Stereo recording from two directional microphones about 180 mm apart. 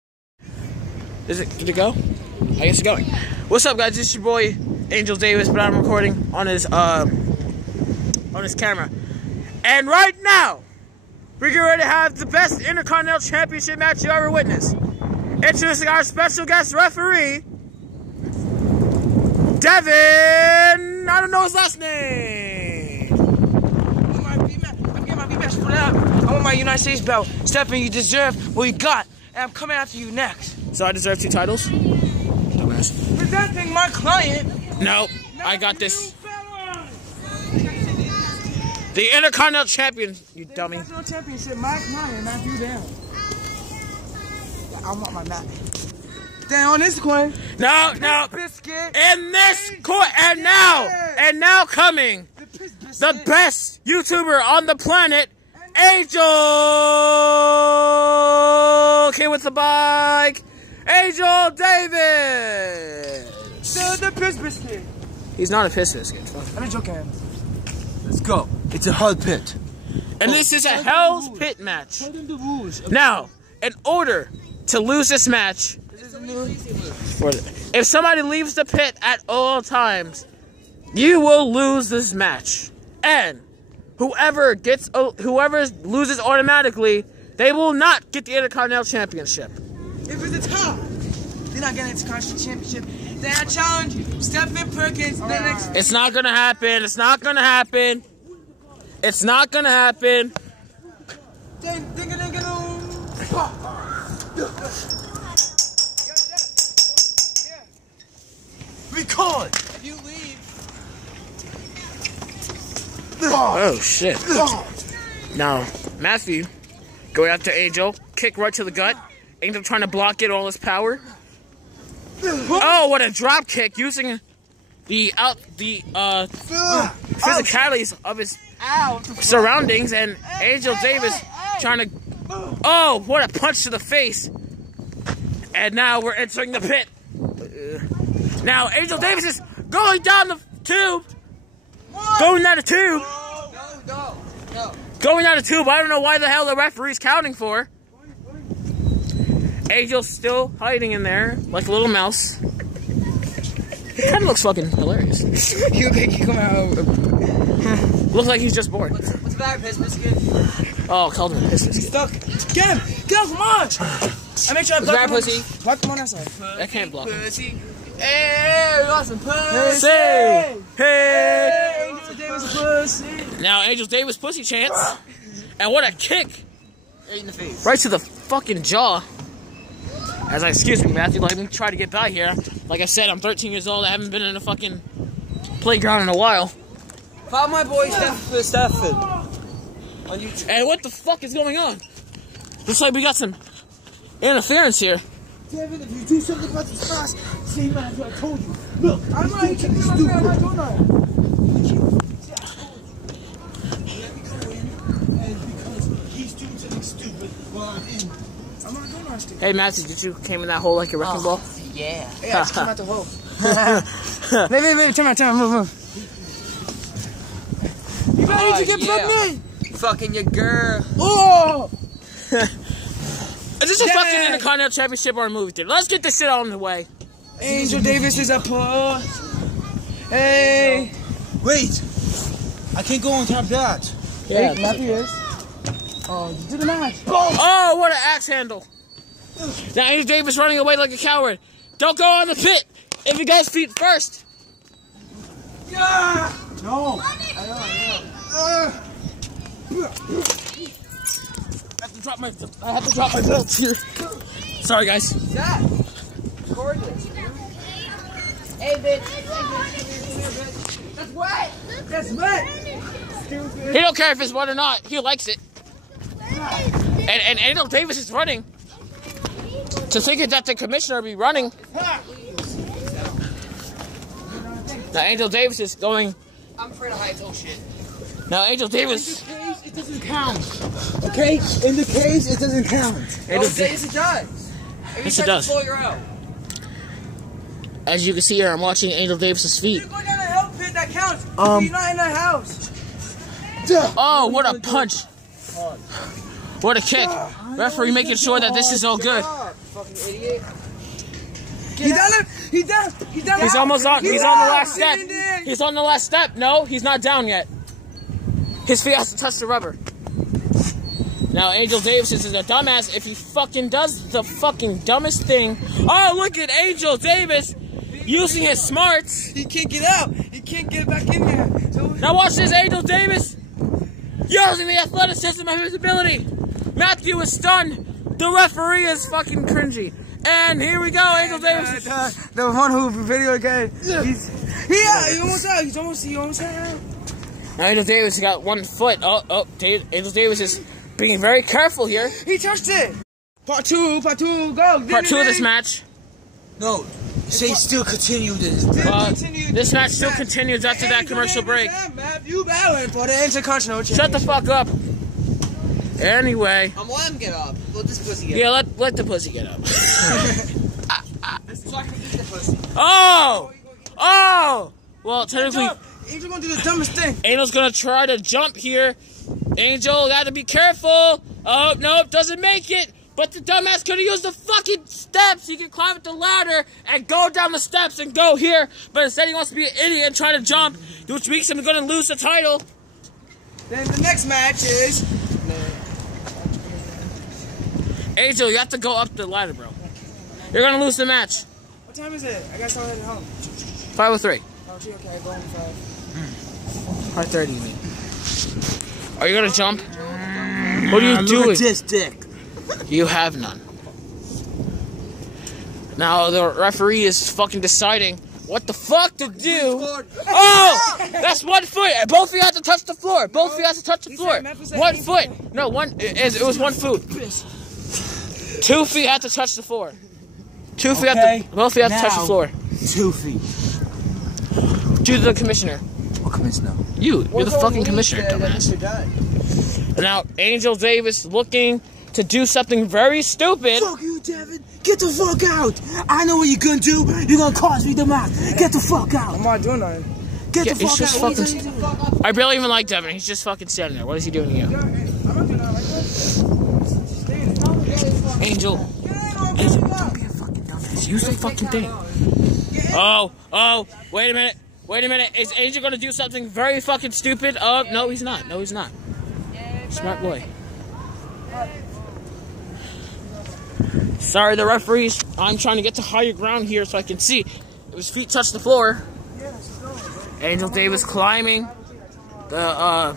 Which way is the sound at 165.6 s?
40° left (ahead or behind).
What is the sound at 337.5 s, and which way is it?
Speech, 15° left (ahead or behind).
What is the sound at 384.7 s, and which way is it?
Speech, 40° left (ahead or behind).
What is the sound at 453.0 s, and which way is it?
A man's voice, 35° left (ahead or behind).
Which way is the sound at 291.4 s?
5° left (ahead or behind).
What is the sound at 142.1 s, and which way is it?
Speech, 20° left (ahead or behind).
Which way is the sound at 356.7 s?
55° left (ahead or behind).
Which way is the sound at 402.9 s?
Centre (ahead or behind).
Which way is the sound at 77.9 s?
5° right (ahead or behind).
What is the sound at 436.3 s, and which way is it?
Speech, 60° right (ahead or behind).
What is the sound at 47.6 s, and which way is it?
Speech, 20° left (ahead or behind).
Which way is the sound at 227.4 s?
45° left (ahead or behind).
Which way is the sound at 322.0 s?
25° left (ahead or behind).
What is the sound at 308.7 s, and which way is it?
Speech, 20° left (ahead or behind).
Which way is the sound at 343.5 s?
55° right (ahead or behind).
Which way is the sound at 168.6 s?
25° left (ahead or behind).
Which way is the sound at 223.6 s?
40° left (ahead or behind).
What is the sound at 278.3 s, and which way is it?
Speech, 15° right (ahead or behind).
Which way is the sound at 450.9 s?
85° left.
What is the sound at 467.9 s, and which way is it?
Speech, 35° right (ahead or behind).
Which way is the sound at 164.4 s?
40° left (ahead or behind).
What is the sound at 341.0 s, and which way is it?
Speech, 15° left (ahead or behind).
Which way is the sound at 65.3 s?
15° left (ahead or behind).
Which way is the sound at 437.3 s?
20° left (ahead or behind).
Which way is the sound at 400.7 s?
5° left (ahead or behind).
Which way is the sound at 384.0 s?
60° left (ahead or behind).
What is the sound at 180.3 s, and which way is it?
Speech, 10° left (ahead or behind).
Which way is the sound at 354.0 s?
15° left (ahead or behind).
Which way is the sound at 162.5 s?
50° left (ahead or behind).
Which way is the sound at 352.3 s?
55° right (ahead or behind).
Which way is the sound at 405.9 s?
15° left (ahead or behind).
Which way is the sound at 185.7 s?
15° left (ahead or behind).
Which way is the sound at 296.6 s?
30° right (ahead or behind).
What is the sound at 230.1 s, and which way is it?
Speech, 55° left (ahead or behind).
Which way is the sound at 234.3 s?
30° left (ahead or behind).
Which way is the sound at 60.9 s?
15° left (ahead or behind).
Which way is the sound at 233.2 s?
35° right (ahead or behind).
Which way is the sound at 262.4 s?
60° right (ahead or behind).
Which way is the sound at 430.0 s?
10° left (ahead or behind).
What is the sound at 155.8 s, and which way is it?
Speech, 65° left (ahead or behind).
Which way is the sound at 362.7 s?
30° left (ahead or behind).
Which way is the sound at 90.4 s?
40° right (ahead or behind).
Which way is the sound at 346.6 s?
15° right (ahead or behind).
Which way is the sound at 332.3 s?
15° left (ahead or behind).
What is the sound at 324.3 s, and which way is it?
Speech, 20° left (ahead or behind).